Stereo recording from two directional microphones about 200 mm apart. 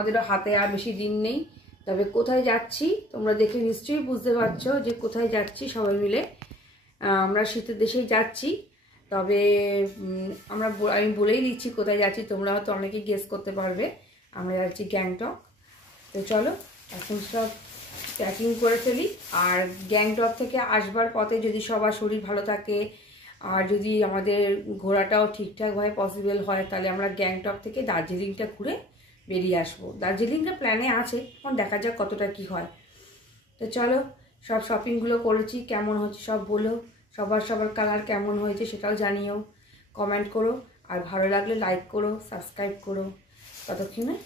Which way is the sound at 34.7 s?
25° left (ahead or behind).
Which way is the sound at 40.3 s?
25° left (ahead or behind).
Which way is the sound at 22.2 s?
25° left (ahead or behind).